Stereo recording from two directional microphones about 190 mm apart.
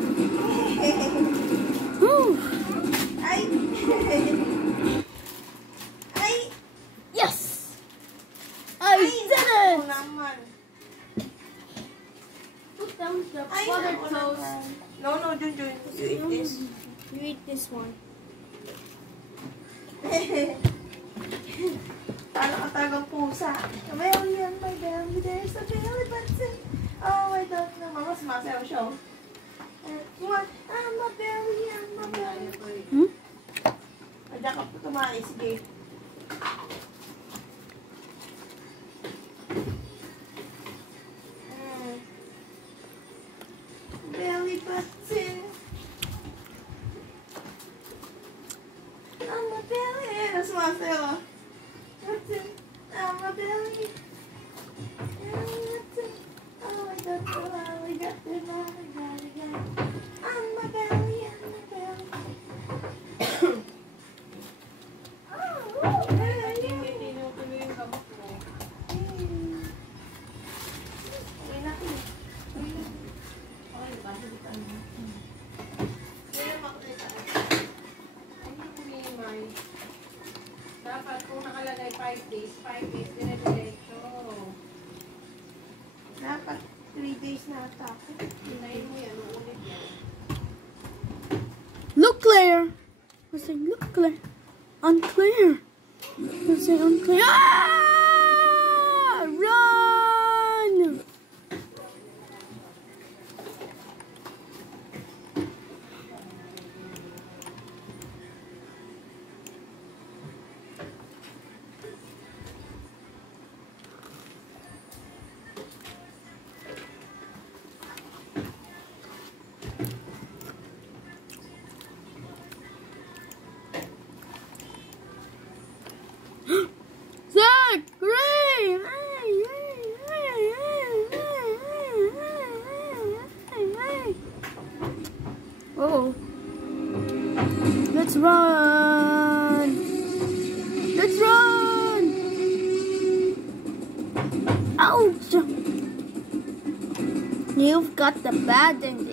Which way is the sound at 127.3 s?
25° right (ahead or behind).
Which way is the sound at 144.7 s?
15° right (ahead or behind).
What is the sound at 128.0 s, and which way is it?
Baby cry, 15° right (ahead or behind).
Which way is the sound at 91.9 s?
20° right (ahead or behind).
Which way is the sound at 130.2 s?
10° right (ahead or behind).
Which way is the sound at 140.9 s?
20° right (ahead or behind).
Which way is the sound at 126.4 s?
30° right (ahead or behind).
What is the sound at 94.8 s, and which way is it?
A woman's voice, 15° right (ahead or behind).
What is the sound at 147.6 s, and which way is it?
A woman's voice, 15° right (ahead or behind).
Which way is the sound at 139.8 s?
30° left (ahead or behind).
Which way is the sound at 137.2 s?
30° left (ahead or behind).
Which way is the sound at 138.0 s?
15° right (ahead or behind).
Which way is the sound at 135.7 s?
15° right (ahead or behind).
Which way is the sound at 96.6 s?
20° right (ahead or behind).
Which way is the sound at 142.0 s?
25° left (ahead or behind).